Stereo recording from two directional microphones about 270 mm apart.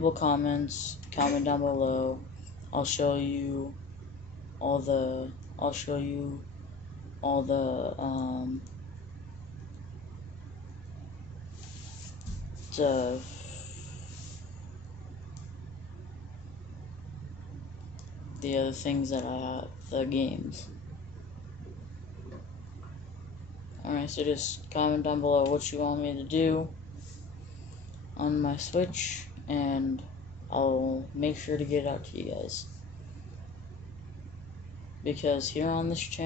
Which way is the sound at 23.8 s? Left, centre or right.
Left.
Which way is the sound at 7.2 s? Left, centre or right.
Left.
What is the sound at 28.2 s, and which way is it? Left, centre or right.
Speech, left.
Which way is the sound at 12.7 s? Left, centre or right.
Left.